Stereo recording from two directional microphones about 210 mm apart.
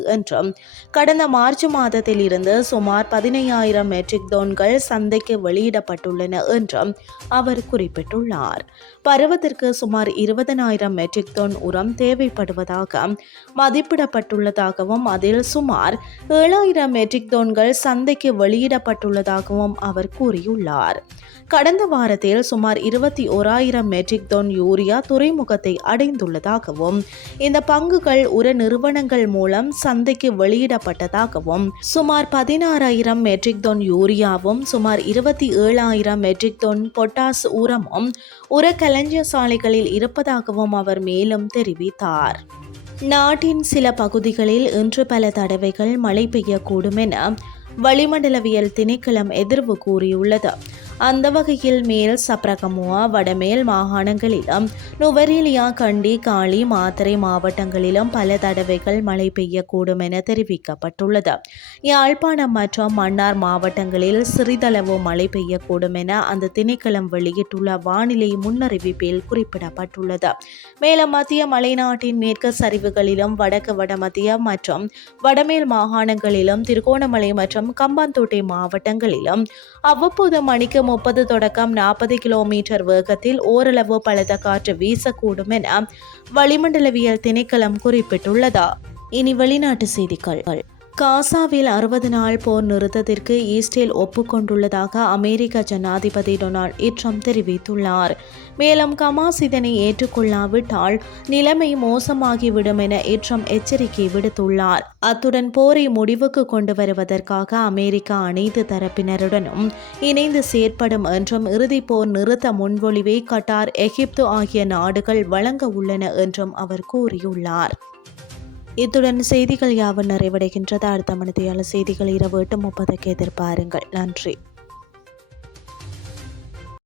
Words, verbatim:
என்றும் கடந்த மார்ச் மாதத்தில் இருந்து சுமார் பதினையாயிரம் மெட்ரிக் டன்கள் சந்தைக்கு வெளியிடப்பட்டுள்ளன என்றும் அவர் குறிப்பிட்டுள்ளார். பருவத்திற்கு சுமார் இருபதனாயிரம் மெட்ரிக் டன் உரம் தேவைப்படுவதாக மதிப்பிடப்பட்டுள்ளதாகவும் அதில் சுமார் ஏழாயிரம் மெட்ரிக் டன்கள் சந்தைக்கு வெளியிடப்பட்டுள்ளதாகவும் அவர் கூறியுள்ளார். கடந்த வாரத்தில் சுமார் இருபத்தி ஓராயிரம் மெட்ரிக் டன் யூரியா துறைமுகத்தை அடைந்துள்ளதாகவும் இந்த பங்குகள் உர நிறுவனங்கள் மூலம் சந்தைக்கு வெளியிடப்பட்டதாகவும் சுமார் பதினாறாயிரம் மெட்ரிக் டன் யூரியாவும் சுமார் இருபத்தி ஏழாயிரம் மெட்ரிக் டன் பொட்டாஸ் உரமும் உர களஞ்சிய சாலைகளில் இருப்பதாகவும் அவர் மேலும் தெரிவித்தார். நாட்டின் சில பகுதிகளில் இன்று பல தடவைகள் மழை பெய்யக்கூடும் என வளிமண்டலவியல் திணைக்களம் எதிர்வு கூறியுள்ளது. அந்த வகையில் மேல் சப்ரகமுவா வடமேல் மாகாணங்களிலும் நுவரெலியா கண்டி காலி மாத்தறை மாவட்டங்களிலும் பல தடவைகள் மழை பெய்யக்கூடும் என தெரிவிக்கப்பட்டுள்ளது. யாழ்ப்பாணம் மற்றும் மன்னார் மாவட்டங்களில் சிறிதளவு மழை பெய்யக்கூடும் என அந்த திணைக்களம் வெளியிட்டுள்ள வானிலை முன்னறிவிப்பில் குறிப்பிடப்பட்டுள்ளது. மேலும் மத்திய மலைநாட்டின் மேற்கு சரிவுகளிலும் வடக்கு வடமத்திய மற்றும் வடமேல் மாகாணங்களிலும் திருகோணமலை மற்றும் கம்பாந்தோட்டை மாவட்டங்களிலும் அவ்வப்போது மணிக்கு முப்பது தொடக்கம் நாற்பது கிலோமீட்டர் வேகத்தில் ஓரளவு பலத்த காற்று வீசக்கூடும் என வளிமண்டலவியல் திணைக்களம் குறிப்பிட்டுள்ளது. இனி வெளிநாட்டு செய்திகள். காசாவில் அறுபது நாள் போர் நிறுத்தத்திற்கு இஸ்ரேல் ஒப்புக்கொண்டுள்ளதாக அமெரிக்க ஜனாதிபதி டொனால்ட் ட்ரம்ப் தெரிவித்துள்ளார். மேலும் ஹமாஸ் இதனை ஏற்றுக்கொள்ளாவிட்டால் நிலைமை மோசமாகிவிடும் என ட்ரம்ப் எச்சரிக்கை விடுத்துள்ளார். அத்துடன் போரை முடிவுக்கு கொண்டு வருவதற்காக அமெரிக்கா அனைத்து தரப்பினருடனும் இணைந்து செயற்படும் என்றும் இறுதி போர் நிறுத்த முன்மொழிவை கட்டார் எகிப்து ஆகிய நாடுகள் வழங்க உள்ளன என்றும் அவர் கூறியுள்ளார். இத்துடன் செய்திகள் யாவும் நிறைவடைகின்றது. அடுத்த மணித்தியால செய்திகள் இரவு எட்டு முப்பதுக்கு எதிர்பாருங்கள். நன்றி.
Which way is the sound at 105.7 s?
35° left (ahead or behind).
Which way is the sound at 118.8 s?
40° left (ahead or behind).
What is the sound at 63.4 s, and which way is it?
Speech, 40° left (ahead or behind).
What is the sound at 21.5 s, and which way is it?
Speech, 40° left (ahead or behind).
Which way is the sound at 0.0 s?
35° left (ahead or behind).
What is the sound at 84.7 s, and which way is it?
Speech, 40° left (ahead or behind).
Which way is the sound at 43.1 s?
35° left (ahead or behind).